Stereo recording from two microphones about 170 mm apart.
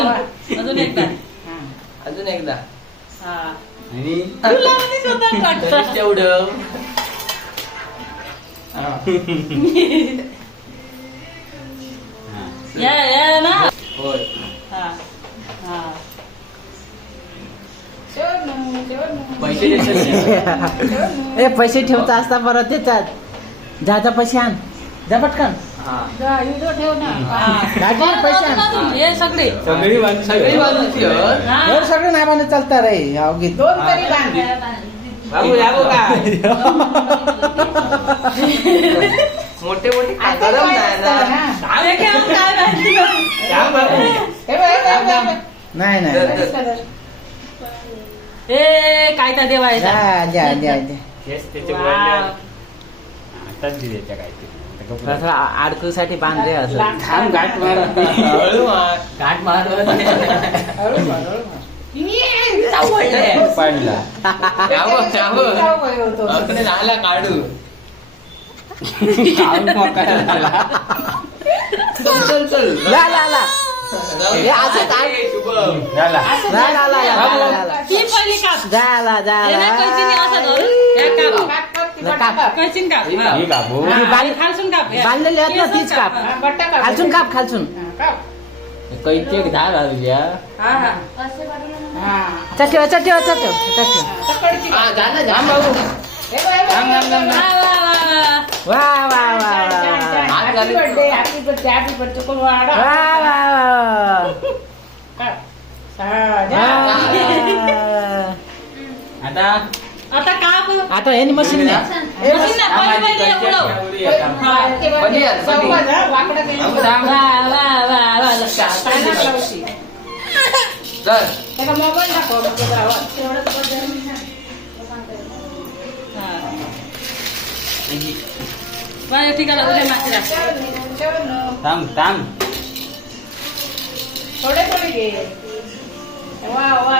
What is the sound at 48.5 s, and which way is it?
A woman's voice, 15° left (ahead or behind).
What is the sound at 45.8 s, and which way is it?
Speech, 20° left (ahead or behind).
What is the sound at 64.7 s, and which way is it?
A man's voice, 30° left (ahead or behind).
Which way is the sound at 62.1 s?
35° left (ahead or behind).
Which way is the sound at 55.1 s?
20° left (ahead or behind).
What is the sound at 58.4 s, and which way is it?
A man's voice, 40° left (ahead or behind).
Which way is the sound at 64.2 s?
15° left (ahead or behind).